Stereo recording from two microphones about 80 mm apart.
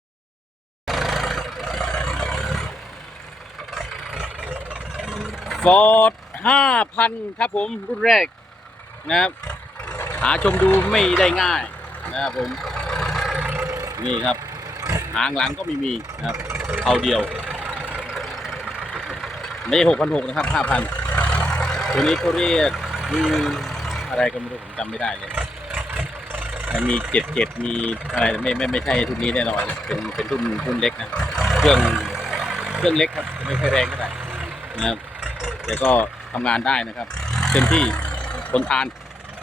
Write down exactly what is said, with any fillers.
ฟอร์ด ห้าพัน ครับผมรุ่นแรกนะครับหาชมดูไม่ได้ง่ายนะครับผมนี่ครับหางหลังก็ไม่มีนะครับเอาเดียวไม่ใช่ หกพันหกร้อย นะครับ ห้าพัน ตัวนี้เขาเรียกคืออะไรก็ไม่รู้ผมจำไม่ได้เลยมีเจ็ดเจ็ดมีอะไรไม่ไม่ไม่ใช่รุ่นนี้แน่นอนเป็นเป็นรุ่นรุ่นเล็กนะเครื่องเครื่องเล็กครับไม่ค่อยแรงเท่าไหร่นะครับแต่ก็ทำงานได้นะครับเต็มที่ทนทาน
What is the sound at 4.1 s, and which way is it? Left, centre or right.
Vehicle, centre.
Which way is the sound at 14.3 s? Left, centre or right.
Right.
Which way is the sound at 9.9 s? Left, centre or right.
Left.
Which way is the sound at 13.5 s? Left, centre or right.
Right.